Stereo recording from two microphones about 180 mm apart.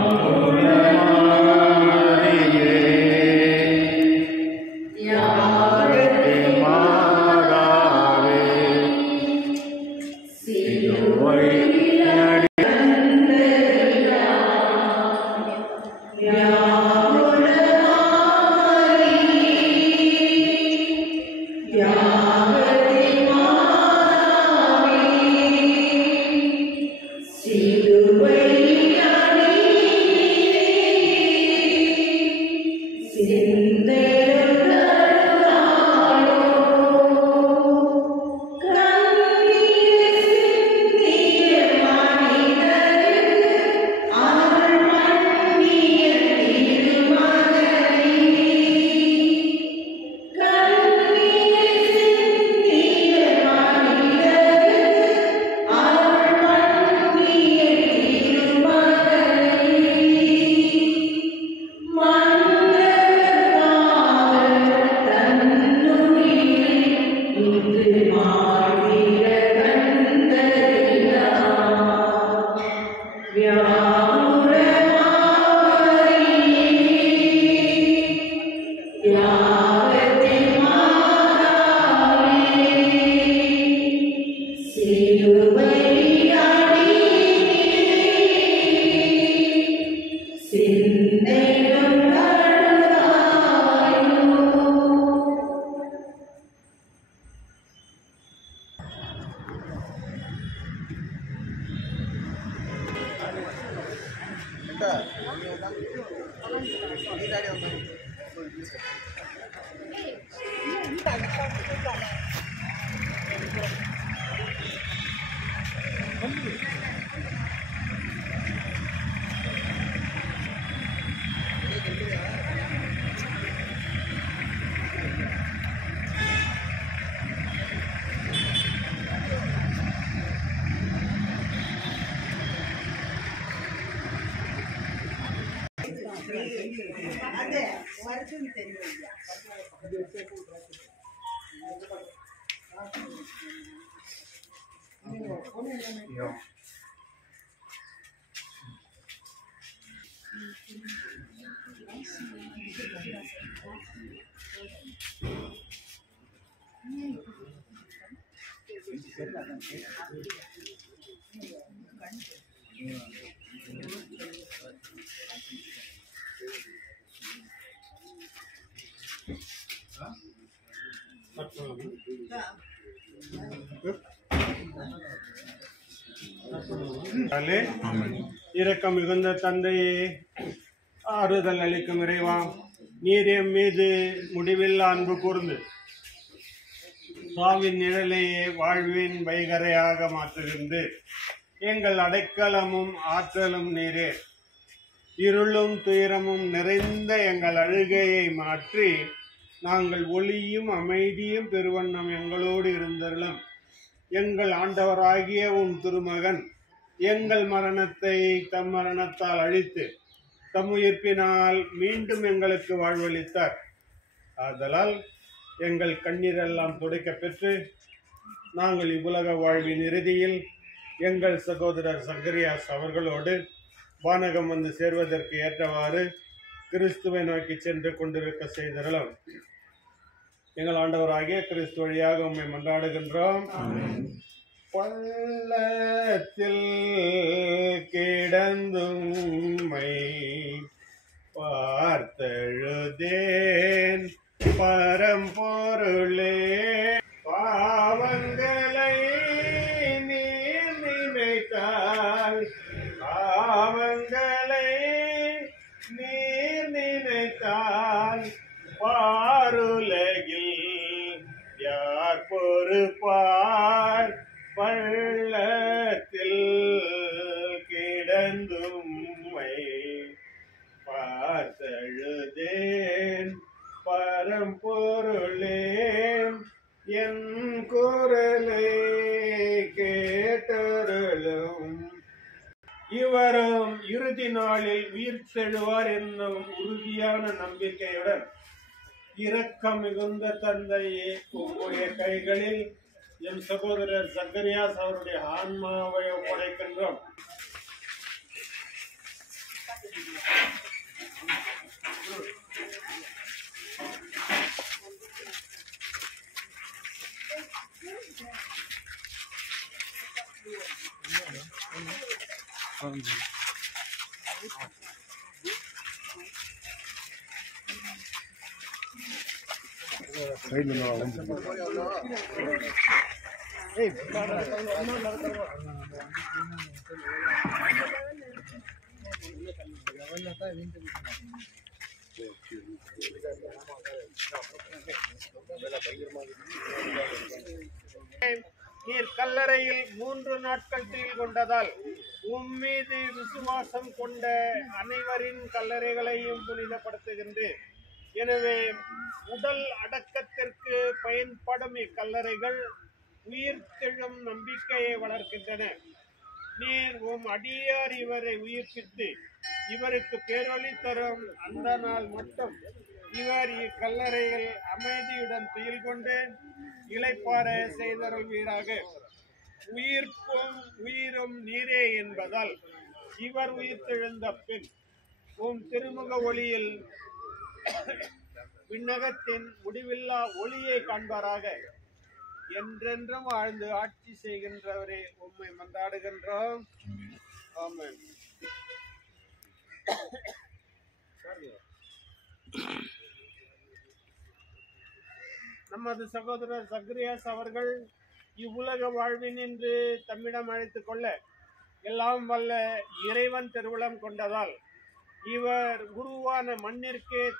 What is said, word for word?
இரக்கம் மிகுந்த தந்தையே, ஆறுதல் அளிக்கும் இறைவா, நீர் எம் மீது முடிவில் அன்பு கூர்ந்து சாவின் நிழலையே வாழ்வின் வைகரையாக மாற்றுகின்ற எங்கள் அடைக்கலமும் ஆற்றலும் நீரே. இருளும் துயரமும் நிறைந்த எங்கள் அழுகையை மாற்றி நாங்கள் ஒளியும் அமைதியும் பெருவண்ணம் எங்களோடு இருந்தருளும். எங்கள் ஆண்டவராகிய உன் திருமகன் எங்கள் மரணத்தை தம் மரணத்தால் அழித்து தம் உயிர்ப்பினால் மீண்டும் எங்களுக்கு வாழ்வளித்தார். ஆதலால் எங்கள் கண்ணீரெல்லாம் துடைக்க பெற்று நாங்கள் இவ்வுலக வாழ்வின் இறுதியில் எங்கள் சகோதரர் சக்கரியாஸ் அவர்களோடு வானகம் வந்து சேர்வதற்கு ஏற்றவாறு கிறிஸ்துவை நோக்கி சென்று கொண்டிருக்க செய்தருளும். எங்கள் ஆண்டவராகிய கிறிஸ்து வழியாக உம்மை மன்றாடுகின்றோம். பள்ளத்தில் கிடந்தும்மை பார்த்தெழுதேன் பரம்பொருளே, பாவங்களை நீர் நினைத்தால் பாவங்களை நீர் நினைத்தால் பாருலகில் யார் பொறுப்பார்? பள்ளத்தில் கிடந்தும்மை பார்த்தெழுதேன் பரம்பொருளே, என் குரலை கேட்டருளும். இவரும் இறுதி நாளில் உயிர் செழுவார் என்னும் உறுதியான நம்பிக்கையுடன் இரக்கம் மிகுந்த தந்தையே, உம்முடைய கைகளில் என் சகோதரர் சக்கரியாஸ் அவருடைய ஆன்மாவை ஒப்படைக்கின்றோம். நீர் கல்லறையில் மூன்று நாட்கள் தீல் கொண்டதால் உம்மீது விசுவாசம் கொண்ட அனைவரின் கல்லறைகளையும் புனிதப்படுத்துகின்றேன். எனவே உடல் அடக்கத்திற்கு பயன்படும் இக்கல்லறைகள் உயிர்த்தெழும் நம்பிக்கையை வளர்க்கின்றன. நீர் உம் அடியார் இவரை உயிர்ப்பித்து இவருக்கு பேரொளி தரும் அந்த நாள் மட்டும் இவர் இக்கல்லறைகள் அமைதியுடன் துயில் கொண்டு இளைப்பாற செய்தருள்வீராக. உயிர்ப்பும் உயிரும் நீரே என்பதால் இவர் உயிர்த்தெழுந்த பின் உம் திருமுக ஒளியில் விண்ணகத்தின் முடிவில்லா ஒளியை காண்பாராக. என்றென்றும் வாழ்ந்து ஆட்சி செய்கின்றவரே உம்மை மன்றாடுகின்றோம். ஆமென். நமது சகோதரர் சக்கரியாஸ் அவர்கள் இவ்வுலக வாழ்வினின்று தம்மிடம் அழைத்துக் கொள்ள எல்லாம் வல்ல இறைவன் திருவுளம் கொண்டதால் இவர் உருவான மண்ணிற்கே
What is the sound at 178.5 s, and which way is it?
Speech, 5° right (ahead or behind).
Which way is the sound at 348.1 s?
25° right (ahead or behind).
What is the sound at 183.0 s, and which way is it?
Speech, 5° right (ahead or behind).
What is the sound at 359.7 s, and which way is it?
A man's voice, 45° right (ahead or behind).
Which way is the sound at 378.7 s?
25° right (ahead or behind).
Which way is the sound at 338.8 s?
10° right (ahead or behind).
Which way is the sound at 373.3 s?
45° right (ahead or behind).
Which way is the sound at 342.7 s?
10° right (ahead or behind).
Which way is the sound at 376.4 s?
45° right (ahead or behind).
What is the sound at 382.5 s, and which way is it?
A man's voice, 20° right (ahead or behind).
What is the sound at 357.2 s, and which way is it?
Speech, 40° right (ahead or behind).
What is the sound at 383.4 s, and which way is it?
A man's voice, 20° right (ahead or behind).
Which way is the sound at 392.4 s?
5° right (ahead or behind).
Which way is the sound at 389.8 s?
10° right (ahead or behind).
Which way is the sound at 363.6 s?
65° right (ahead or behind).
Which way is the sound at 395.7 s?
10° right (ahead or behind).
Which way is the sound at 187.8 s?
Centre (ahead or behind).